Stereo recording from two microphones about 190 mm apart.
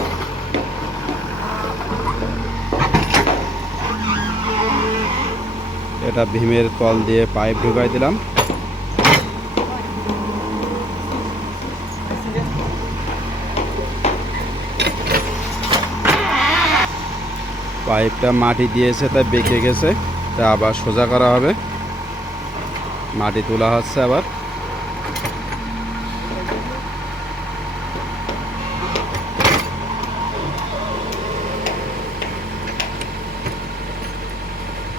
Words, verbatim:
এটা ভীমের তল দিয়ে পাইপ ঢুকাই দিলাম। পাইপটা মাটি দিয়েছে তাই বেঁকে গেছে, তা আবার সোজা করা হবে। মাটি তোলা হচ্ছে আবার।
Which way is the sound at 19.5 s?
10° left (ahead or behind).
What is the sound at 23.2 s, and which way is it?
Speech, centre (ahead or behind).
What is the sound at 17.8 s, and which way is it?
Speech, 10° right (ahead or behind).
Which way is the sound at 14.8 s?
60° right (ahead or behind).